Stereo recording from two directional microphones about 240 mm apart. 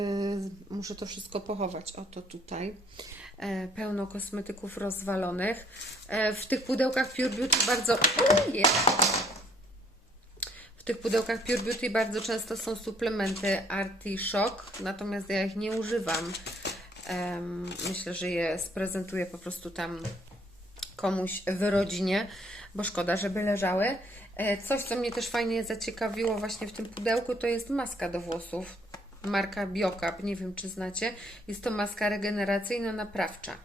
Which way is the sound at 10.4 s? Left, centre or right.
Centre.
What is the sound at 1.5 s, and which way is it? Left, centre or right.
Speech, right.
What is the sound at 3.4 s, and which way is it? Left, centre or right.
A woman's voice, centre.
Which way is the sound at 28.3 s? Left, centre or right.
Centre.